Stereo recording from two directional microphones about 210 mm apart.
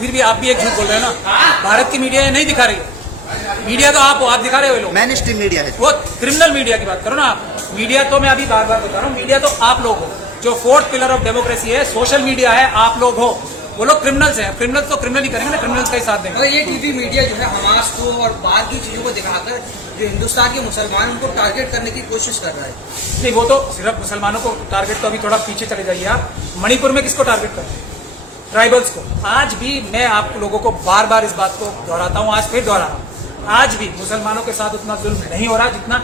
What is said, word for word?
फिर भी आप भी एक झूठ बोल रहे हो ना। भारत की मीडिया नहीं दिखा रही, मीडिया तो आप हो, आप दिखा रहे हो लोग। मेन स्ट्रीम मीडिया है, वो क्रिमिनल मीडिया की बात करो ना आप। मीडिया तो मैं अभी बार बार बता रहा हूँ, मीडिया तो आप लोग हो। जो फोर्थ पिलर ऑफ डेमोक्रेसी है, सोशल मीडिया है, आप लोग हो। वो लोग क्रिमिनल्स हैं, क्रिमिनल्स तो क्रिमिनल ही करेंगे ना, क्रिमिनल्स का ही साथ देंगे। ये टीवी मीडिया जो है हमास को और बाहर की चीजों को दिखाकर जो हिंदुस्तान के मुसलमान उनको टारगेट करने की कोशिश कर रहा है। नहीं, वो तो सिर्फ मुसलमानों को टारगेट, तो अभी थोड़ा पीछे चले जाइए आप। मणिपुर में किसको टारगेट करते हैं? ट्राइबल्स को। आज भी मैं आप लोगों को बार बार इस बात को दोहराता हूँ, आज फिर दोहरा रहा हूँ, आज भी मुसलमानों के साथ उतना जुल्म नहीं हो रहा जितना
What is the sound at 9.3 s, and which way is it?
A man's voice, 5° left (ahead or behind).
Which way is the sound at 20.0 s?
55° left (ahead or behind).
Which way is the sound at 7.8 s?
Centre (ahead or behind).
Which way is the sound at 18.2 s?
50° left (ahead or behind).